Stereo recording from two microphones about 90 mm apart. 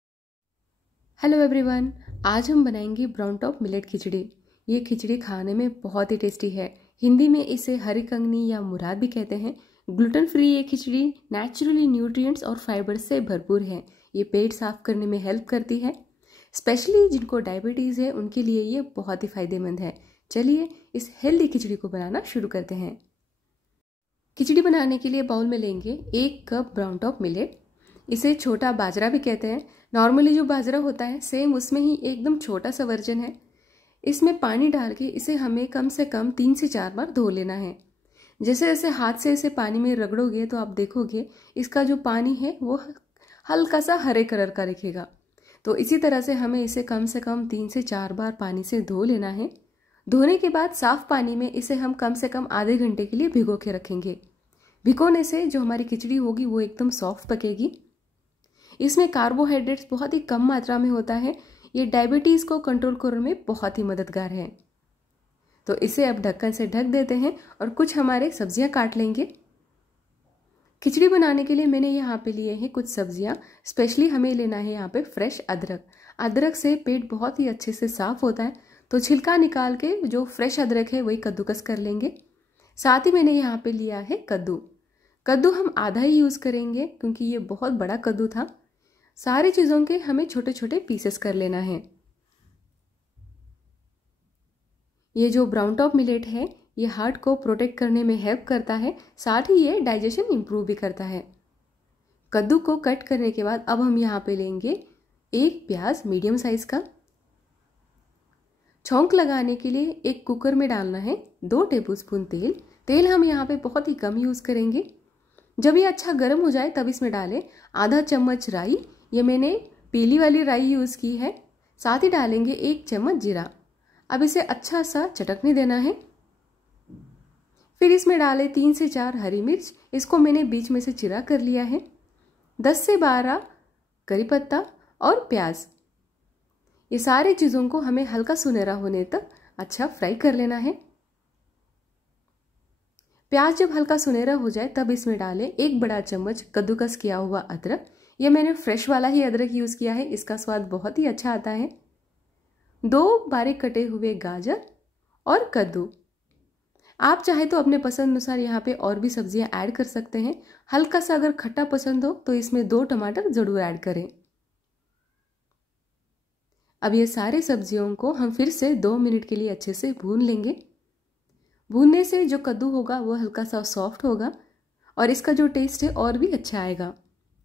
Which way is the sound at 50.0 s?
35° left (ahead or behind).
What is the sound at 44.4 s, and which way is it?
A woman's voice, 40° left (ahead or behind).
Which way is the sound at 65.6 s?
35° left (ahead or behind).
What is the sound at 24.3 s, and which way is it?
A woman's voice, 40° left (ahead or behind).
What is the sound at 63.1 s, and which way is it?
A woman's voice, 35° left (ahead or behind).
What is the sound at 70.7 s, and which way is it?
A woman's voice, 35° left (ahead or behind).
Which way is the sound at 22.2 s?
35° left (ahead or behind).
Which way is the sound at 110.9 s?
40° left (ahead or behind).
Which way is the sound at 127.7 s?
35° left (ahead or behind).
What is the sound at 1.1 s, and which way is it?
A woman's voice, 40° left (ahead or behind).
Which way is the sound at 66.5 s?
35° left (ahead or behind).